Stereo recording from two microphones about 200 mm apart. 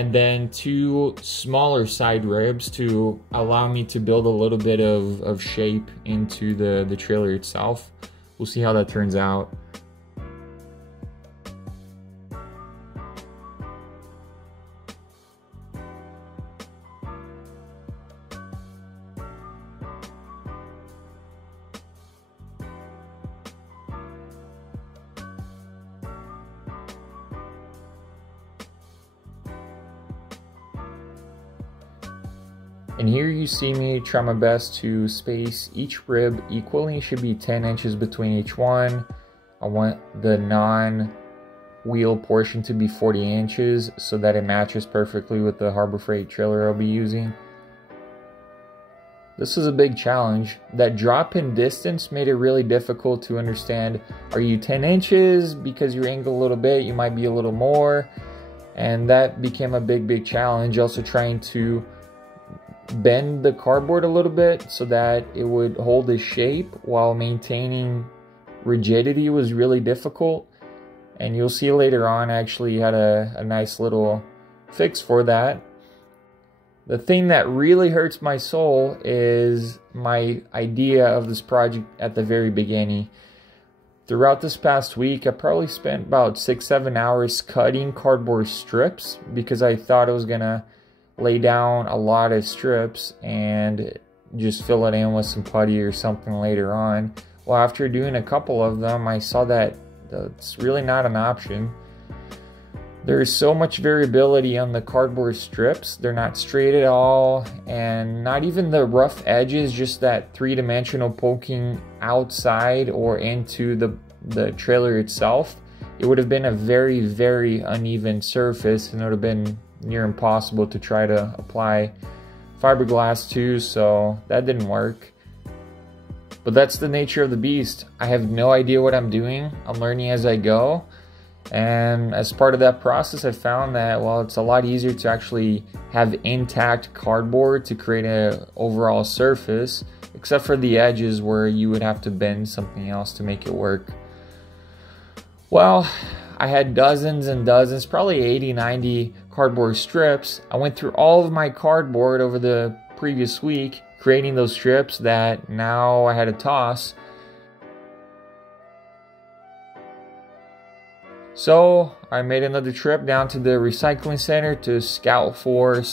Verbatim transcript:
and then two smaller side ribs to allow me to build a little bit of, of shape into the, the trailer itself. We'll see how that turns out. And here you see me try my best to space each rib equally. It should be ten inches between each one. I want the non-wheel portion to be forty inches so that it matches perfectly with the Harbor Freight trailer I'll be using. This is a big challenge. That drop in distance made it really difficult to understand, are you ten inches? Because you angle a little bit, you might be a little more. And that became a big, big challenge. Also trying to bend the cardboard a little bit so that it would hold its shape while maintaining rigidity was really difficult. And you'll see later on I actually had a, a nice little fix for that. The thing that really hurts my soul is my idea of this project at the very beginning. Throughout this past week, I probably spent about six, seven hours cutting cardboard strips because I thought I was gonna lay down a lot of strips and just fill it in with some putty or something later on. Well, after doing a couple of them, I saw that that's really not an option. There's so much variability on the cardboard strips. They're not straight at all, and not even the rough edges, just that three-dimensional poking outside or into the, the trailer itself. It would have been a very, very uneven surface, and it would have been near impossible to try to apply fiberglass to, so that didn't work. But that's the nature of the beast. I have no idea what I'm doing. I'm learning as I go, and as part of that process I found that, well, it's a lot easier to actually have intact cardboard to create an overall surface, except for the edges where you would have to bend something else to make it work. Well, I had dozens and dozens, probably eighty, ninety cardboard strips. I went through all of my cardboard over the previous week, creating those strips that now I had to toss. So I made another trip down to the recycling center to scout for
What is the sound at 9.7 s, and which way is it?
Music, centre (ahead or behind).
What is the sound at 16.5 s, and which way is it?
Music, centre (ahead or behind).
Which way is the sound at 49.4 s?
20° right (ahead or behind).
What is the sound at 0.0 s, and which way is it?
Speech, 30° left (ahead or behind).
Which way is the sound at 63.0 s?
20° right (ahead or behind).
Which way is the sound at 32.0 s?
Centre (ahead or behind).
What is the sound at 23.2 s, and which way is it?
Music, centre (ahead or behind).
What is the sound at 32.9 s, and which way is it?
Speech, 20° right (ahead or behind).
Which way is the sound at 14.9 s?
Centre (ahead or behind).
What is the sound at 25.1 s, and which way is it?
Music, centre (ahead or behind).